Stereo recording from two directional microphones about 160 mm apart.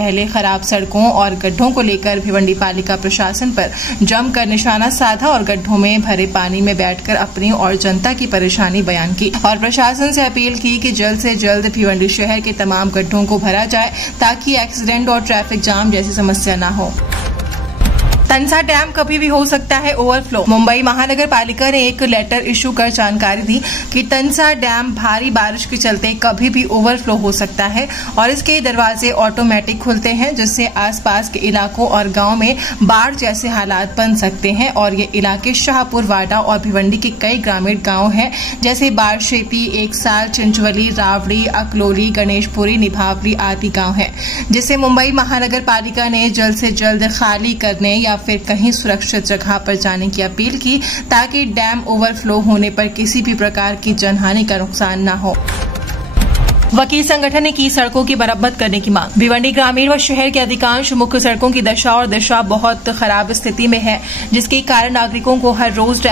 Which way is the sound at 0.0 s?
20° right (ahead or behind).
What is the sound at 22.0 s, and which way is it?
A woman's voice, 15° right (ahead or behind).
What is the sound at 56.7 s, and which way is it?
A woman's voice, 10° right (ahead or behind).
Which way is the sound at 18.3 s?
15° right (ahead or behind).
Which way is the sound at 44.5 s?
20° right (ahead or behind).